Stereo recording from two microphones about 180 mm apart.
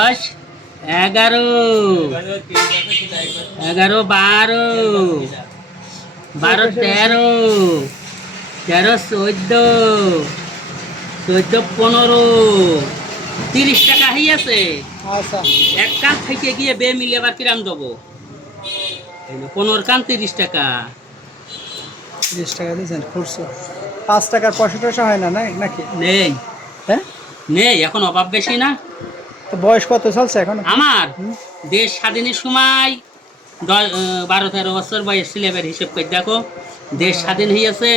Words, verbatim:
দশ এগারো এগারো বারো বারো তেরো তেরো চোদ্দ চোদ্দ পনেরো তিরিশ টাকা হইয়াছে। এক কান থেকে গিয়ে বে মিলে আবার কিরাম দেবো পনেরো কান তিরিশ টাকা তিরিশ টাকা দিয়েছেন খুঁড়ছো পাঁচ টাকার পয়সা টয়সা হয় না নাকি? নেই হ্যাঁ নেই এখন অভাব বেশি না। বয়স কত চলছে এখন আমার? দেশ স্বাধীনের সময় বারো তেরো বছর বয়স ছিল। এবার হিসেব করে দেখো দেশ স্বাধীন হয়েছে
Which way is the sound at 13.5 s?
Centre (ahead or behind).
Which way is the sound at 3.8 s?
Centre (ahead or behind).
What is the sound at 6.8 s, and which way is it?
Speech, centre (ahead or behind).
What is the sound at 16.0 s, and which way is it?
Speech, 5° right (ahead or behind).